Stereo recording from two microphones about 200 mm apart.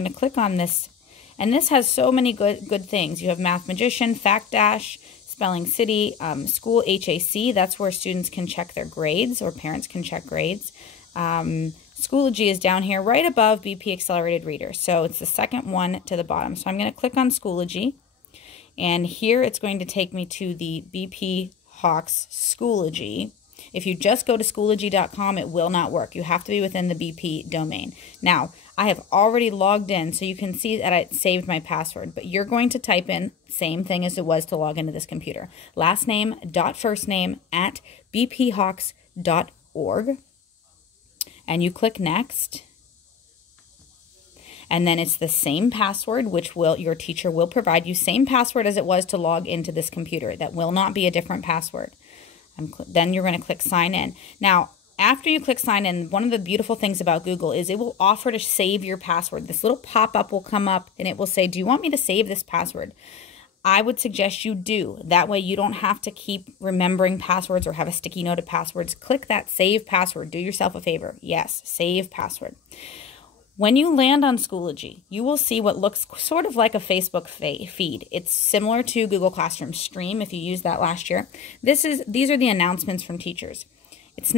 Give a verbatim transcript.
I'm going to click on this, and this has so many good good things. You have Math Magician, Fact Dash, Spelling City, um, School H A C. That's where students can check their grades, or parents can check grades. Um, Schoology is down here right above B P Accelerated Reader. So it's the second one to the bottom. So I'm going to click on Schoology, and here it's going to take me to the B P Hawks Schoology. If you just go to Schoology dot com, it will not work. You have to be within the B P domain. Now, I have already logged in, so you can see that I saved my password, but you're going to type in same thing as it was to log into this computer. Last name dot first name at b p hawks dot org, and you click next. And then it's the same password, which will your teacher will provide you. Same password as it was to log into this computer. That will not be a different password. I'm then you're going to click sign in. Now, after you click sign in, one of the beautiful things about Google is it will offer to save your password. This little pop-up will come up and it will say, do you want me to save this password? I would suggest you do. That way you don't have to keep remembering passwords or have a sticky note of passwords. Click that save password. Do yourself a favor. Yes, save password. When you land on Schoology, you will see what looks sort of like a Facebook feed. It's similar to Google Classroom Stream if you used that last year. This is these are the announcements from teachers. It's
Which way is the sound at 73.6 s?
30° left (ahead or behind).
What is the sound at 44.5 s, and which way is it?
Speech, 30° left (ahead or behind).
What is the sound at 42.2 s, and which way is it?
Speech, 30° left (ahead or behind).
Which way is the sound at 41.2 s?
30° left (ahead or behind).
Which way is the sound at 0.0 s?
35° left (ahead or behind).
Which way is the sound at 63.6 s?
35° left (ahead or behind).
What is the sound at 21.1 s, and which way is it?
Speech, 35° left (ahead or behind).